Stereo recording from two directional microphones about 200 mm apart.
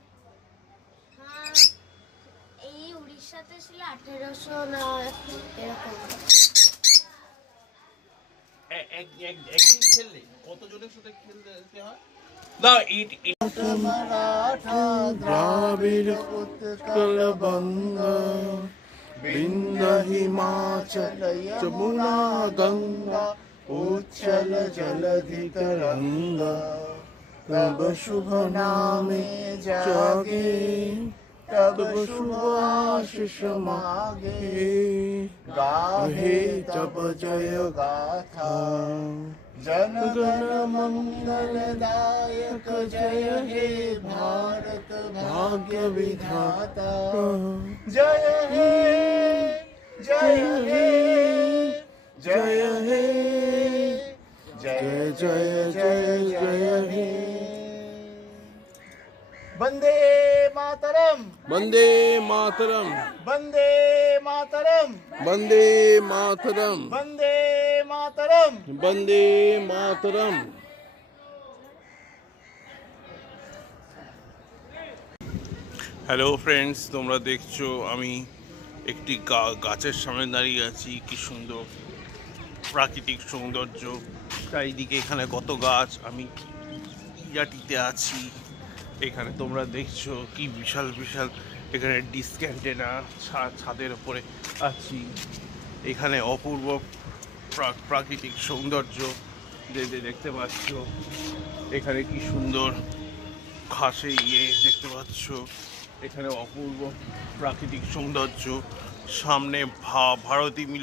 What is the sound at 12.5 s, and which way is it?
A man's voice, 5° left (ahead or behind).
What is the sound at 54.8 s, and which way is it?
Music, 20° right (ahead or behind).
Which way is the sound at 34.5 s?
10° right (ahead or behind).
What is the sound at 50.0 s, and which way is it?
A man's voice, centre (ahead or behind).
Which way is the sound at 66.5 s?
25° right (ahead or behind).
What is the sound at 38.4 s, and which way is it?
Mantra, centre (ahead or behind).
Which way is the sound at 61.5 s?
25° right (ahead or behind).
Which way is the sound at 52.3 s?
15° right (ahead or behind).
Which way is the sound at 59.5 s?
Centre (ahead or behind).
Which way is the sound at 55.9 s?
20° right (ahead or behind).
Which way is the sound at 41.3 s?
55° right (ahead or behind).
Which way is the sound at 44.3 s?
60° right (ahead or behind).